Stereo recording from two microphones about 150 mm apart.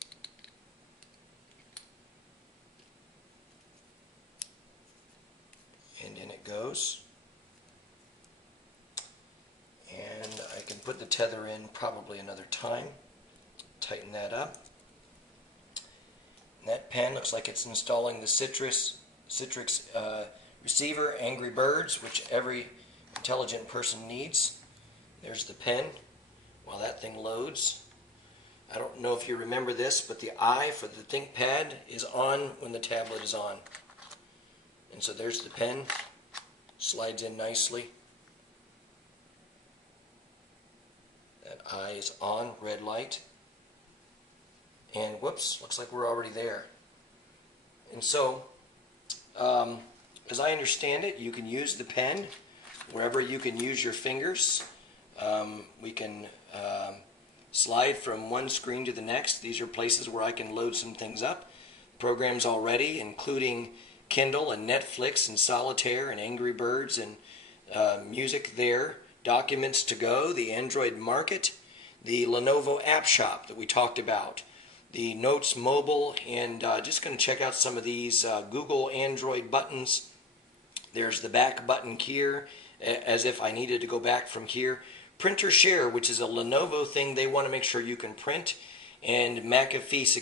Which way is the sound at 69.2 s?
40° left (ahead or behind).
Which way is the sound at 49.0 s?
35° left (ahead or behind).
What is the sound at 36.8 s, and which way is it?
Speech, 40° left (ahead or behind).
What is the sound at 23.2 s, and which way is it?
Speech, 40° left (ahead or behind).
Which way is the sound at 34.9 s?
40° left (ahead or behind).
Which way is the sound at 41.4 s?
40° left (ahead or behind).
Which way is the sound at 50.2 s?
35° left (ahead or behind).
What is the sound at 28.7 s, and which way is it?
Speech, 30° left (ahead or behind).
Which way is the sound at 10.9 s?
30° left (ahead or behind).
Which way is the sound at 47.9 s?
30° left (ahead or behind).